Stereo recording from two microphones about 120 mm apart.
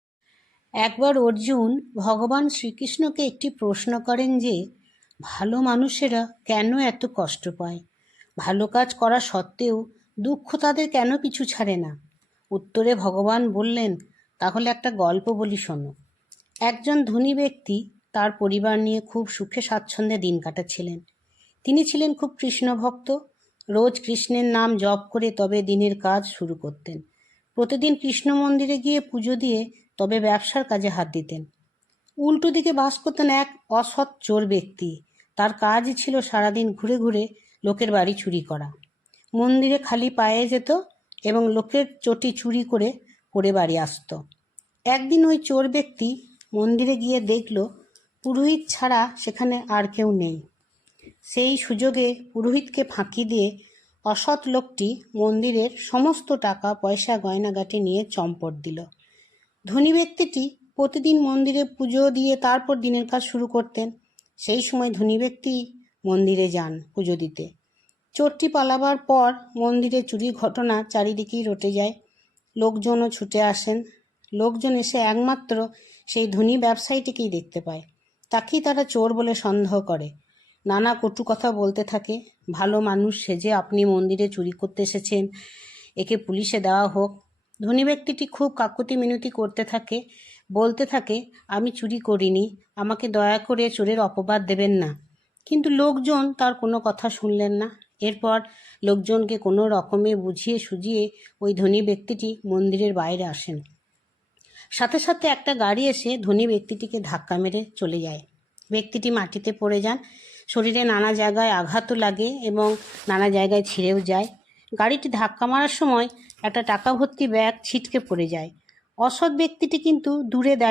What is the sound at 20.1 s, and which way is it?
Speech, 15° left (ahead or behind).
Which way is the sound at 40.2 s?
20° left (ahead or behind).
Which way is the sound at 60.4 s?
25° left (ahead or behind).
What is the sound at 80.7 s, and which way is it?
Speech, 30° left (ahead or behind).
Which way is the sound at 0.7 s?
5° left (ahead or behind).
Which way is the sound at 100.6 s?
10° left (ahead or behind).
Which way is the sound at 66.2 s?
25° left (ahead or behind).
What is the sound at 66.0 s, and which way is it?
Speech, 15° left (ahead or behind).